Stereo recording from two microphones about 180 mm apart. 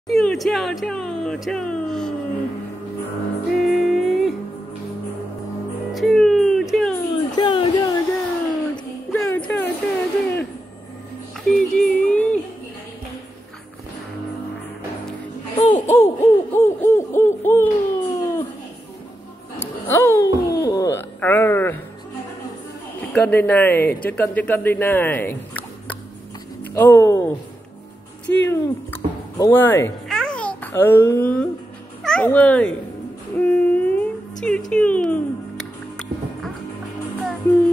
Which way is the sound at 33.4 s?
10° left (ahead or behind).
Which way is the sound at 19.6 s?
15° left (ahead or behind).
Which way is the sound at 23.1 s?
10° left (ahead or behind).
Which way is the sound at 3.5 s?
Centre (ahead or behind).